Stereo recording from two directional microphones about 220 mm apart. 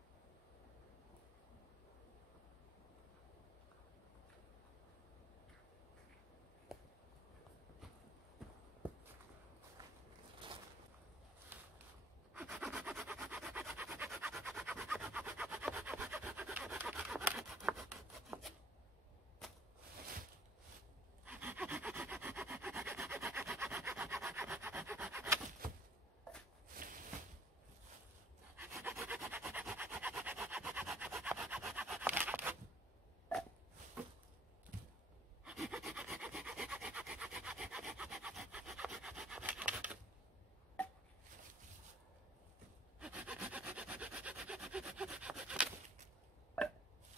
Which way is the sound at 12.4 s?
5° right (ahead or behind).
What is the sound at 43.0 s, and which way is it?
Wood, 5° right (ahead or behind).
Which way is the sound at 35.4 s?
5° right (ahead or behind).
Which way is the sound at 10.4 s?
20° right (ahead or behind).